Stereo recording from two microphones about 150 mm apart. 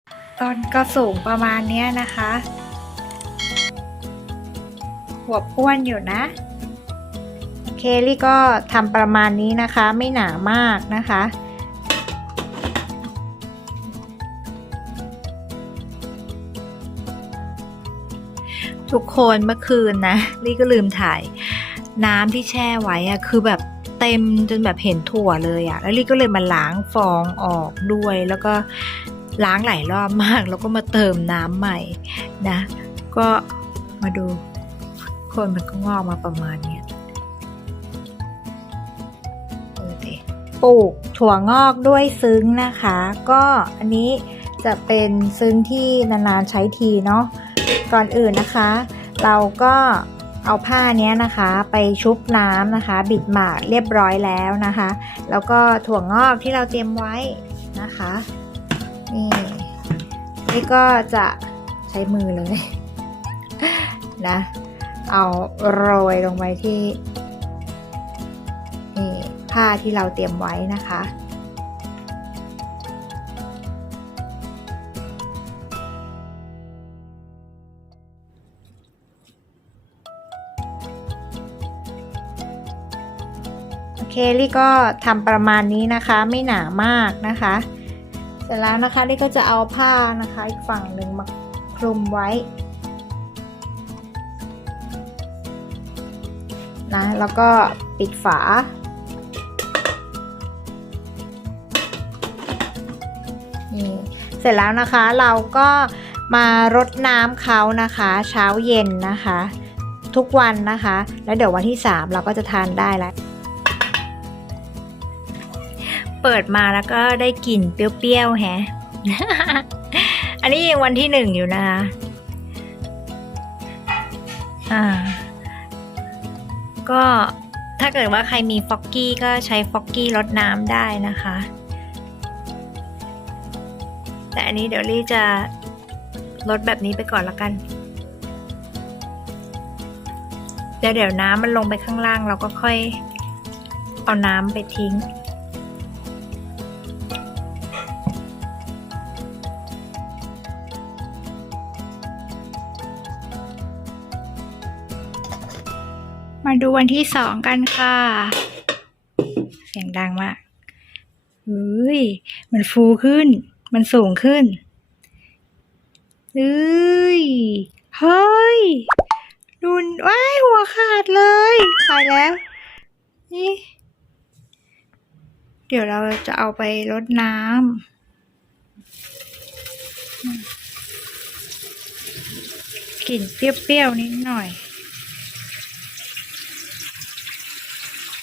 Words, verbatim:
ต้นก็สูงประมาณนี้นะคะหัวอ้วนอยู่นะเคลี่ก็ทำประมาณนี้นะคะไม่หนามากนะคะทุกคนเมื่อคืนนะลี่ก็ลืมถ่ายน้ำที่แช่ไว้อะคือแบบเต็มจนแบบเห็นถั่วเลยอะแล้วลี่ก็เลยมาล้างฟองออกด้วยแล้วก็ล้างหลายรอบมากแล้วก็มาเติมน้ำใหม่นะก็มาดูคนมันก็งอกมาประมาณนี้ปลูกถั่วงอกด้วยซึ้งนะคะก็อันนี้จะเป็นซึ้งที่นานๆใช้ทีเนาะก่อนอื่นนะคะเราก็เอาผ้านี้นะคะไปชุบน้ำนะคะบิดหมากเรียบร้อยแล้วนะคะแล้วก็ถั่วงอกที่เราเตรียมไว้นะคะนี่นี่ก็จะใช้มือเลยนะเอาโรยลงไปที่นี่ผ้าที่เราเตรียมไว้นะคะเคลี่ก็ทำประมาณนี้นะคะไม่หนามากนะคะเสร็จแล้วนะคะลี่ก็จะเอาผ้านะคะอีกฝั่งหนึ่งมาคลุมไว้นะแล้วก็ปิดฝานี่เสร็จแล้วนะคะเราก็มารดน้ำเขานะคะเช้าเย็นนะคะทุกวันนะคะแล้วเดี๋ยววันที่สามเราก็จะทานได้แล้วเปิดมาแล้วก็ได้กลิ่นเปรี้ยวๆแฮะ อันนี้ยังวันที่หนึ่งอยู่นะคะอ่าก็ถ้าเกิดว่าใครมีฟอกกี้ก็ใช้ฟอกกี้รดน้ำได้นะคะแต่อันนี้เดี๋ยวลี่จะลดแบบนี้ไปก่อนละกันเดี๋ยวเดี๋ยวน้ำมันลงไปข้างล่างเราก็ค่อยเอาน้ำไปทิ้งมาดูวันที่สองกันค่ะเสียงดังมากเฮ้ยมันฟูขึ้นมันสูงขึ้นเฮ้ยเฮ้ยดูว้ายหัวขาดเลยตายแล้วนี่เดี๋ยวเราจะเอาไปรดน้ำกลิ่นเปรี้ยวๆนิดหน่อย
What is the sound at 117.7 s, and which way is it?
Speech, centre (ahead or behind).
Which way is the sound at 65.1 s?
20° left (ahead or behind).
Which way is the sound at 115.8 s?
20° left (ahead or behind).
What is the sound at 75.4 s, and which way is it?
Music, 20° right (ahead or behind).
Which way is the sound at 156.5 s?
Centre (ahead or behind).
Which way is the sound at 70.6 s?
20° left (ahead or behind).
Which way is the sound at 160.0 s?
Centre (ahead or behind).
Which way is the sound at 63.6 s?
25° left (ahead or behind).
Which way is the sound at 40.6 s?
5° left (ahead or behind).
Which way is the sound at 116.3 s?
5° left (ahead or behind).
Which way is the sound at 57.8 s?
25° left (ahead or behind).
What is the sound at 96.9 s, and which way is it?
Speech, 25° left (ahead or behind).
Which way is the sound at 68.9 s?
25° left (ahead or behind).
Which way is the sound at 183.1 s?
Centre (ahead or behind).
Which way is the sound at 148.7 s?
Centre (ahead or behind).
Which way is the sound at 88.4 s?
25° left (ahead or behind).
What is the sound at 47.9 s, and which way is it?
Speech, 20° left (ahead or behind).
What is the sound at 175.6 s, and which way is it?
Speech, centre (ahead or behind).